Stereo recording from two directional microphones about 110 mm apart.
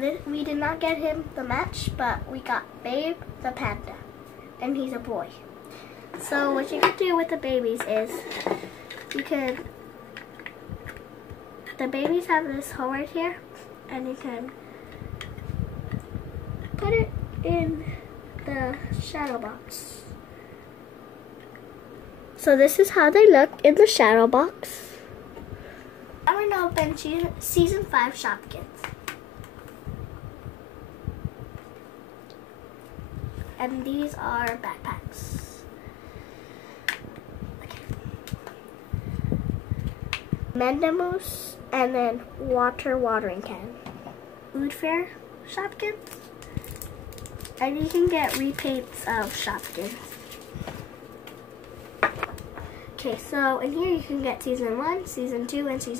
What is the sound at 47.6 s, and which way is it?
A child's voice, 15° left (ahead or behind).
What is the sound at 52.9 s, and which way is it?
A woman's voice, 20° left (ahead or behind).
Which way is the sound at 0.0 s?
15° left (ahead or behind).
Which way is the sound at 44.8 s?
15° left (ahead or behind).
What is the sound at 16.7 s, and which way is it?
Child singing, 10° left (ahead or behind).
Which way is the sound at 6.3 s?
10° left (ahead or behind).